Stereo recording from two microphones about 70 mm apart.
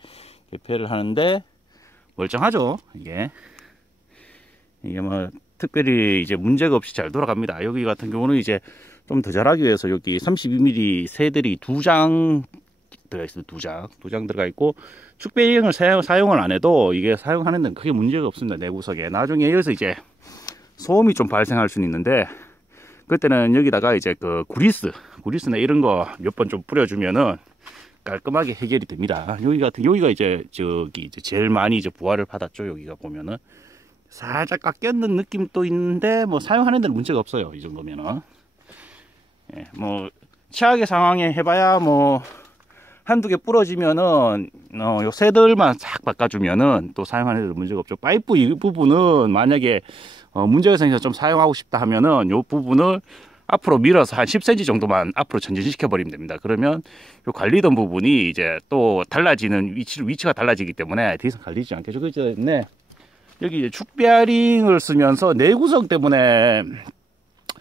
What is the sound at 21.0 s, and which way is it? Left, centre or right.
Speech, left.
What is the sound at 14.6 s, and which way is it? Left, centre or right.
Speech, right.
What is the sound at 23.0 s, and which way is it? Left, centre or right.
Speech, left.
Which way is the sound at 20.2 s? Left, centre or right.
Left.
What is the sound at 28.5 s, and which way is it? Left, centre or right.
Speech, right.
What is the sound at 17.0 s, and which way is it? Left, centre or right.
Speech, right.